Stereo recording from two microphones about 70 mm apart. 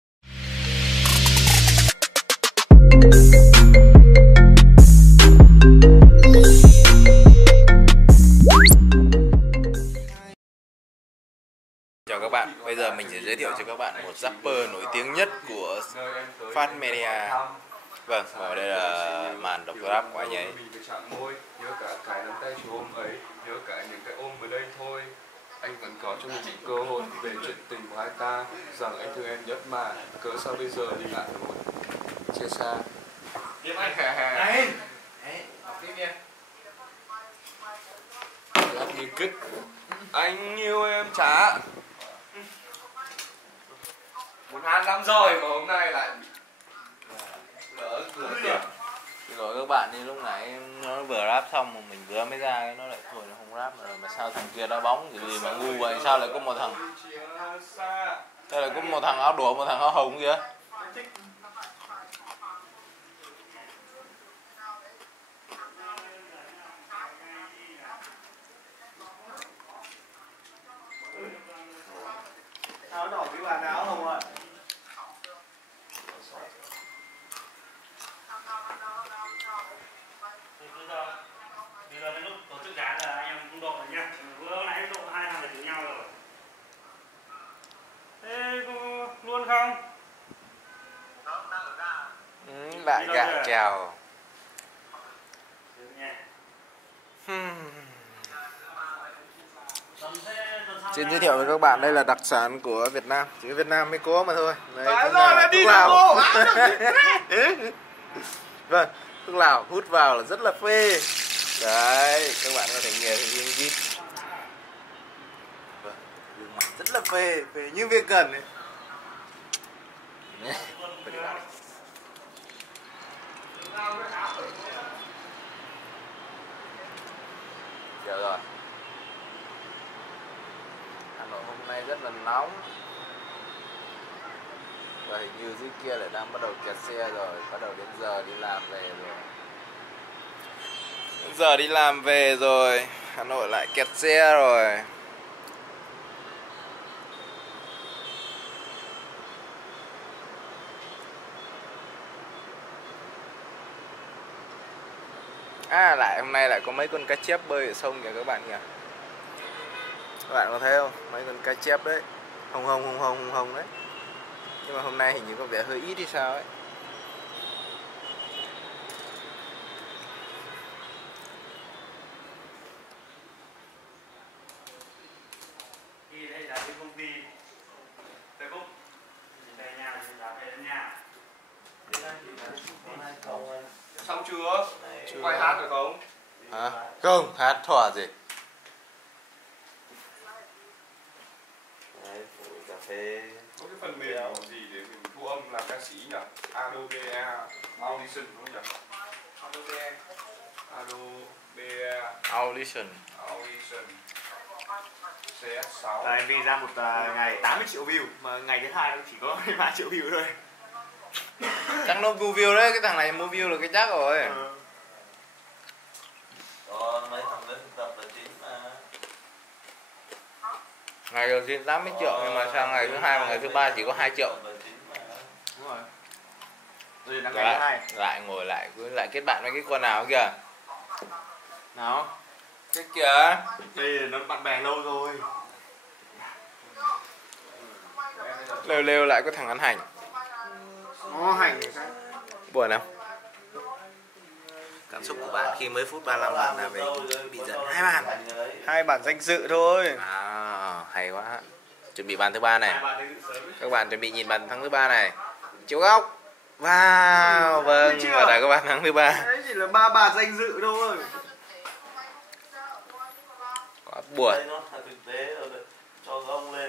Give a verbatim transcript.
Chào các bạn, bây giờ mình sẽ giới thiệu cho các bạn một rapper nổi tiếng nhất của Phát Media. Vâng, và đây là màn đọc rap của anh ấy. Nhớ cả cái nắm tay chú ôm ấy, nhớ cả những cái ôm ở đây thôi. Anh vẫn có cho mình cơ hội về chuyện tình của hai ta, rằng anh thương em nhất mà, cớ sao bây giờ đi lại rồi chia xa. Điệp anh này, học tiếp nha. Lát như cứt. Anh yêu em chả muốn hát lắm rồi mà hôm nay lại lỡ lỡ tiền. Rồi các bạn, như lúc nãy nó vừa rap xong mà mình vừa mới ra nó lại thôi nó không rap rồi, mà sao thằng kia đá bóng gì gì mà ngu vậy? Sao lại có một thằng sao lại có một thằng áo đỏ, một thằng áo hồng kìa? Áo đỏ với bạn áo hồng ạ. Bây giờ cái lúc tổ chức đá là anh em cũng độ rồi nhá. Bữa nãy độ hai thằng để với nhau rồi. Thế có luôn không? Ừ, bạn gạ chào. Xin giới thiệu với các bạn, đây là đặc sản của Việt Nam, chỉ Việt Nam mới có mà thôi. Đấy, thuốc lào. Đi Lào. Vâng, thuốc lào hút vào là rất là phê. Đấy, các bạn có thể nghe thấy tiếng beat. Vâng, rất là phê, phê như việc cần ấy. Được rồi. Hà Nội hôm nay rất là nóng. Và hình như dưới kia lại đang bắt đầu kẹt xe rồi, bắt đầu đến giờ đi làm về rồi. Đến giờ đi làm về rồi, Hà Nội lại kẹt xe rồi. À, lại hôm nay lại có mấy con cá chép bơi ở sông kìa các bạn nhỉ. Các bạn có thấy không? Mấy con cá chép đấy, hồng hồng hồng hồng hồng hồng đấy. Nhưng mà hôm nay hình như có vẻ hơi ít thì sao ấy. Thì đây là cái công ty Facebook. Về nhà thì là về đến nhà. Xong chưa? chưa? Quay hát được không? Hả? Không, hát thỏa gì. Đấy, phổi cà phê. Có cái phần mềm gì để mình thu âm làm ca sĩ nhỉ? Adobe Audition đúng không nhỉ? Adobe Adobe Audition Audition xê ét sáu. Tại vì ra một uh, ngày tám mươi triệu view, mà ngày thứ hai nó chỉ có ba triệu view thôi. Chắc nó mua view đấy, cái thằng này mua view là cái chắc rồi. Ừ. Ờ, mấy thằng đến tập là chính mà. Ngày đầu tiên tám mươi triệu ờ, nhưng mà sang ngày thứ hai và ngày thứ ba chỉ có hai triệu. Đúng rồi. Rồi là ngày thứ hai. Lại ngồi lại cứ lại kết bạn với cái con nào kìa. Nào? Cái kìa. Đây là nó bạn bè lâu rồi. Lêu lêu lại có thằng ăn hành. Nó hành sao? Buồn không? Cảm xúc của bạn khi mới phút ba mươi lăm bạn là về bị dẫn hai bàn. Hai bàn danh dự thôi. À, hay quá. Chuẩn bị bàn thứ ba này. Các bạn chuẩn bị nhìn bàn thắng thứ ba này. Chiếu góc. Wow, vâng, và đã có bàn thắng thứ ba. Đấy chỉ là ba bàn danh dự thôi. Quá buồn. Cho ông lên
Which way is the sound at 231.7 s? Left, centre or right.
Left.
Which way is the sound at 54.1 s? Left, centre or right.
Centre.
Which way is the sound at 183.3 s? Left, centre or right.
Centre.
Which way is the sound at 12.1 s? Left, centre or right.
Centre.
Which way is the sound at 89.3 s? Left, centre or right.
Left.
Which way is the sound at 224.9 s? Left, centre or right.
Centre.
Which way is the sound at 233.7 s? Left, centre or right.
Left.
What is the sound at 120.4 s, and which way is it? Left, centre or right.
A man's voice, centre.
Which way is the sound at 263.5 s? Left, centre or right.
Left.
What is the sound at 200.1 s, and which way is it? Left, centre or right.
Tick-tock, centre.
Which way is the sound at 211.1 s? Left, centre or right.
Centre.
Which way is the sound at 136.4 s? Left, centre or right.
Left.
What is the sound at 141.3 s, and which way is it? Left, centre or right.
Speech, centre.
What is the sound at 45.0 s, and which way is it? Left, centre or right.
Speech, left.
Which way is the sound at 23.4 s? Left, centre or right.
Left.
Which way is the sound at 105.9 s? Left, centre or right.
Centre.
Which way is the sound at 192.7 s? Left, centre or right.
Centre.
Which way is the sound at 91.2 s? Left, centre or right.
Centre.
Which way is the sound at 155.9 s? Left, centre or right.
Centre.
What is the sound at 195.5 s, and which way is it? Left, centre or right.
Speech, centre.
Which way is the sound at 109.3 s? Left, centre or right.
Left.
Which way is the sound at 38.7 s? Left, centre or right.
Centre.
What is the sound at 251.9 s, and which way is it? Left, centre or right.
A man's voice, centre.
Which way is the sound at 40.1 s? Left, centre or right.
Centre.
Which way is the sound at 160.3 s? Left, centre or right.
Left.